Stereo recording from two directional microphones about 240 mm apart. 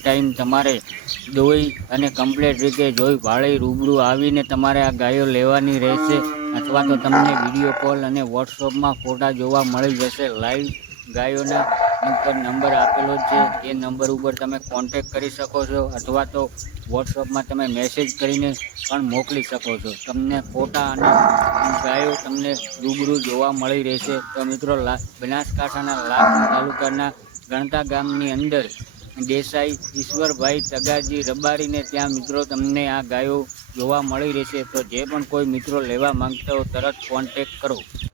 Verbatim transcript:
Time તમારે દોઈ અને complete રીતે જોઈ ભાળી રૂબરૂ આવીને તમારે આ ગાયો લેવાની રહેશે, અથવા તો તમને વિડીયો કોલ અને વોટ્સઅપમાં ફોટા જોવા મળી જશે. લાઈવ ગાયોના ઉપર નંબર આપેલો છે, એ નંબર ઉપર તમે કોન્ટેક કરી શકો છો, અથવા તો વોટ્સઅપમાં તમે મેસેજ કરીને પણ મોકલી શકો છો. તમને ફોટા અને ગાયો તમને રૂબરૂ જોવા મળી રહેશે. તો મિત્રો બનાસકાંઠાના લાખ તાલુકાના ગણતા ગામની અંદર દેસાઈ ઈશ્વરભાઈ તગાજી રબારીને ત્યાં મિત્રો તમને આ ગાયો જોવા મળી રહેશે. તો જે પણ કોઈ મિત્રો લેવા માંગતા હો તરત કોન્ટેક કરો.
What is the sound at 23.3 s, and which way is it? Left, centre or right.
Speech, right.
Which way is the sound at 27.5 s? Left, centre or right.
Right.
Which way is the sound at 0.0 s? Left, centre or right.
Right.